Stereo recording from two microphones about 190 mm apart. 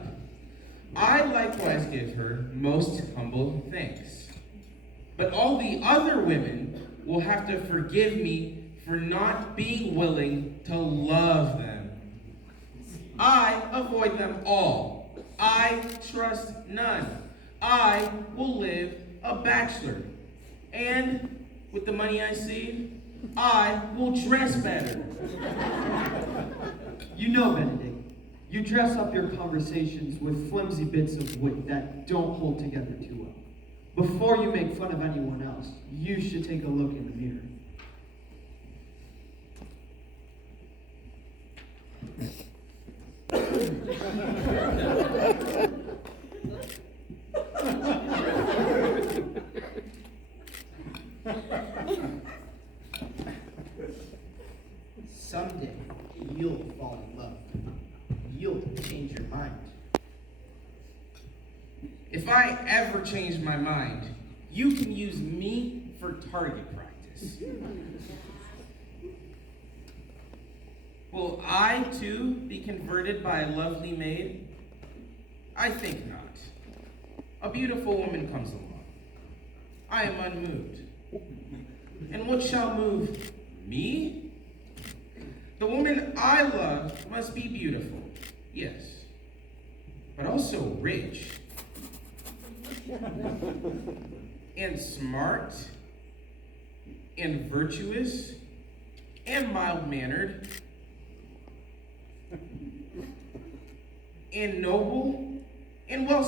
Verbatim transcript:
I likewise give her most humble thanks. But all the other women will have to forgive me for not being willing to love them. I avoid them all. I trust none. I will live a bachelor. And with the money I save, I will dress better. You know, Benedict, you dress up your conversations with flimsy bits of wit that don't hold together too well. Before you make fun of anyone else, you should take a look in the mirror. Someday, you'll fall in love. You'll change your mind. If I ever change my mind, you can use me for target practice. Will I, too, be converted by a lovely maid? I think not. A beautiful woman comes along. I am unmoved. And what shall move me? The woman I love must be beautiful, yes, but also rich. And smart, and virtuous, and mild-mannered, and noble, and well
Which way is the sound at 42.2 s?
40° left (ahead or behind).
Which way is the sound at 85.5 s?
45° left (ahead or behind).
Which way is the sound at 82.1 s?
45° left (ahead or behind).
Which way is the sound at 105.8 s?
45° left (ahead or behind).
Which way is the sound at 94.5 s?
45° left (ahead or behind).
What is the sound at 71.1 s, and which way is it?
A man's voice, 45° left (ahead or behind).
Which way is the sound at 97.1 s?
45° left (ahead or behind).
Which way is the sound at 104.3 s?
45° left (ahead or behind).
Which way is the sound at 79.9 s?
40° left (ahead or behind).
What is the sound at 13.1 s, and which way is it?
A man's voice, 45° left (ahead or behind).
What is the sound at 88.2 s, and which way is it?
Single-lens reflex camera, 40° left (ahead or behind).